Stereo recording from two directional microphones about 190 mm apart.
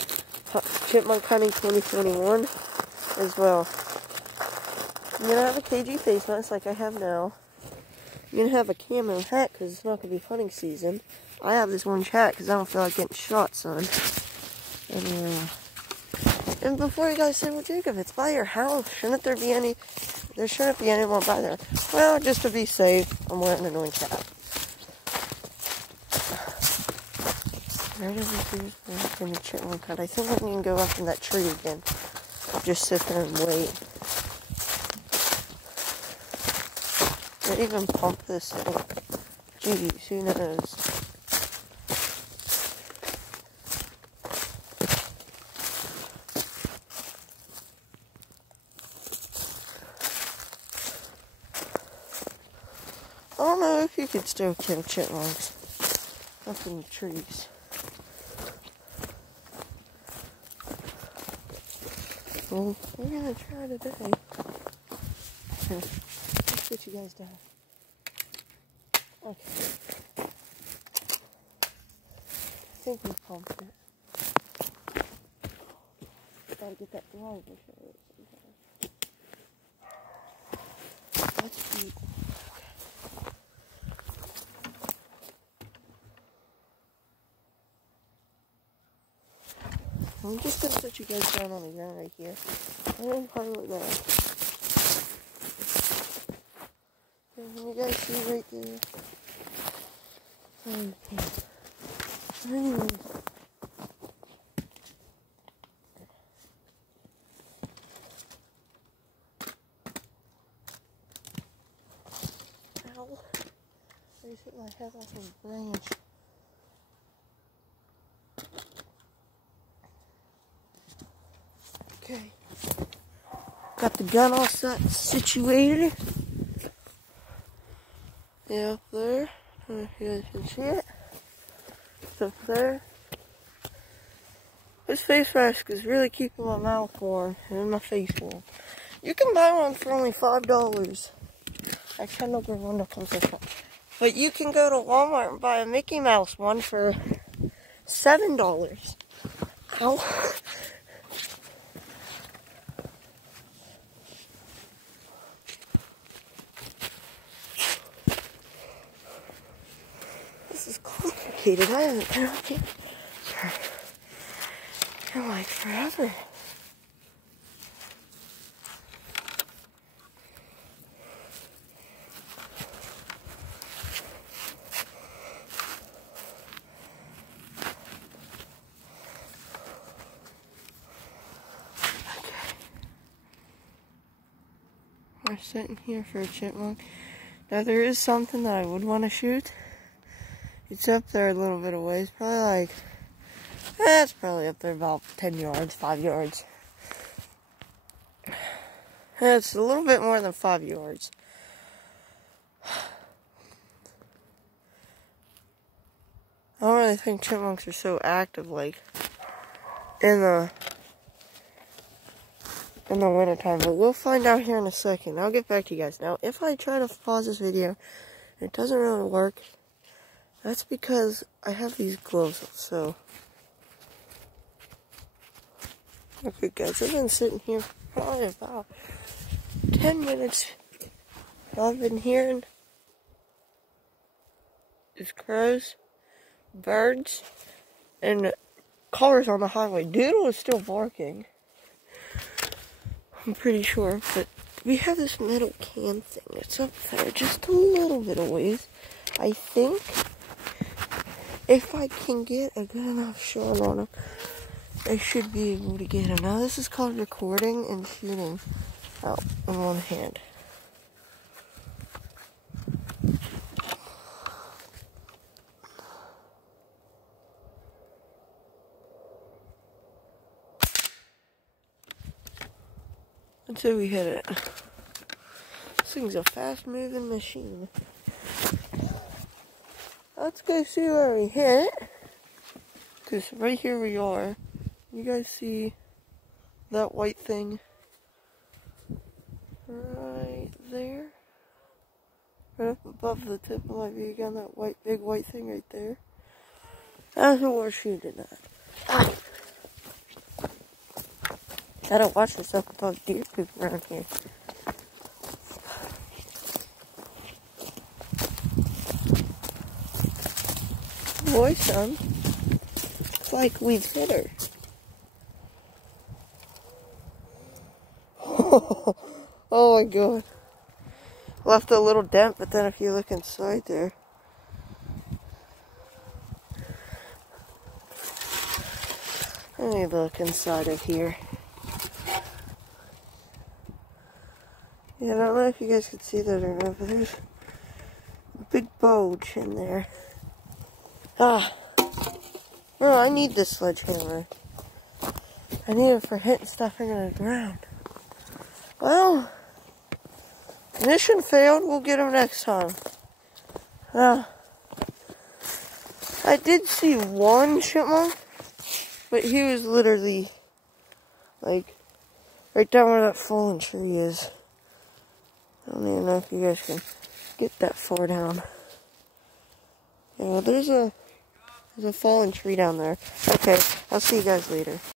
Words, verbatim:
Chipmunk Hunting twenty twenty-one as well. I'm going to have a K G face mask like I have now. I'm going to have a camo hat because it's not going to be hunting season. I have this orange hat because I don't feel like getting shot, son. And, uh, and before you guys say, well, Jacob, it's by your house. Shouldn't there be any, there shouldn't be anyone by there. Well, just to be safe, I'm wearing an orange hat. Right over here in the chipmunk hut. I think I can go up in that tree again. Just sit there and wait. Or even pump this thing. Jeez, who knows? I don't know if you could still kill chipmunks up in the trees. Well, we're gonna try today. Let's get you guys down. Okay. I think we pumped it. Gotta get that driver shot sometime. Let's eat. I'm just gonna set you guys down on the ground right here. I don't probably look that. Can you guys see right there? Okay. Anyways. Ow. I just hit my head off a branch. Okay, got the gun all set, situated. Yeah, up there. I don't know if you guys can see it. It's up there. This face mask is really keeping my mouth warm and my face warm. You can buy one for only five dollars. I can't know one that comes with that. But you can go to Walmart and buy a Mickey Mouse one for seven dollars. Ow. This is complicated. I haven't been up here for like forever. We're sitting here for a chipmunk. Now there is something that I would want to shoot. It's up there a little bit of ways, probably like, eh, it's probably up there about ten yards, five yards. It's a little bit more than five yards. I don't really think chipmunks are so active, like, in the, in the wintertime, but we'll find out here in a second. I'll get back to you guys. Now, if I try to pause this video, and it doesn't really work, that's because I have these gloves, so. Okay, guys, I've been sitting here probably about ten minutes. All I've been hearing is crows, birds, and cars on the highway. Doodle is still barking, I'm pretty sure, but we have this metal can thing that's up there just a little bit of ways. I think if I can get a good enough shot on him, I should be able to get him. Now this is called recording and shooting out in one hand. Let's say we hit it. This thing's a fast moving machine. Let's go see where we hit it. Because right here we are. You guys see that white thing right there? Right up above the tip of my view again, that white, big white thing right there. That's what we're shooting at. Ah. Gotta watch yourself with all the deer poop around here. Boy, son. It's like we've hit her. Oh my god. Left a little dent, but then if you look inside there. Let me look inside of here. Yeah, I don't know if you guys can see that or not, but there's a big bulge in there. Ah. Bro, I need this sledgehammer. I need it for hitting stuff into the ground. Well, mission failed. We'll get them next time. Now, I did see one chipmunk, but he was literally, like, right down where that fallen tree is. I don't even know if you guys can get that far down. Yeah, well, there's a, there's a fallen tree down there. Okay, I'll see you guys later.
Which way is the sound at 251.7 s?
20° right (ahead or behind).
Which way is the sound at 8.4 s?
25° right (ahead or behind).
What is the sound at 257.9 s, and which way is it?
Speech, 15° right (ahead or behind).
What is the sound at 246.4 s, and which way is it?
Speech, 30° right (ahead or behind).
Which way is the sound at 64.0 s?
5° right (ahead or behind).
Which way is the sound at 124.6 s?
5° right (ahead or behind).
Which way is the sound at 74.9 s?
60° left (ahead or behind).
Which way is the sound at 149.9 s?
10° right (ahead or behind).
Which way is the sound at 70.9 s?
15° right (ahead or behind).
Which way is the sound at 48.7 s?
30° right (ahead or behind).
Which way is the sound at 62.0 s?
50° right (ahead or behind).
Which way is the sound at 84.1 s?
15° right (ahead or behind).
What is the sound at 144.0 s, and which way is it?
Speech, 30° right (ahead or behind).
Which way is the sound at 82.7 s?
5° right (ahead or behind).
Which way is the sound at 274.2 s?
15° left (ahead or behind).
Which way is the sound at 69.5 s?
60° right (ahead or behind).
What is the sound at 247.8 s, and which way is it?
Speech, 15° left (ahead or behind).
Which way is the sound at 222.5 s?
15° right (ahead or behind).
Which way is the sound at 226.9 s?
20° left (ahead or behind).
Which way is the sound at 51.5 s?
5° right (ahead or behind).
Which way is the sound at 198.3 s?
25° right (ahead or behind).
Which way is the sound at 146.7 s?
30° right (ahead or behind).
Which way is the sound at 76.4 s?
50° left (ahead or behind).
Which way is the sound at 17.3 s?
10° right (ahead or behind).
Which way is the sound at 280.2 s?
15° left (ahead or behind).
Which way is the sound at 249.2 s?
10° right (ahead or behind).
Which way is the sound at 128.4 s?
5° left (ahead or behind).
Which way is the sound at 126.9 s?
65° right (ahead or behind).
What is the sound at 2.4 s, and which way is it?
Crumpling, 25° right (ahead or behind).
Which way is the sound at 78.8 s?
45° left (ahead or behind).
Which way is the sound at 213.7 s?
20° right (ahead or behind).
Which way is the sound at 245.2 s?
40° right (ahead or behind).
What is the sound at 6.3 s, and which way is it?
Speech, 5° right (ahead or behind).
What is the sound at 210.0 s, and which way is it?
Speech, 15° right (ahead or behind).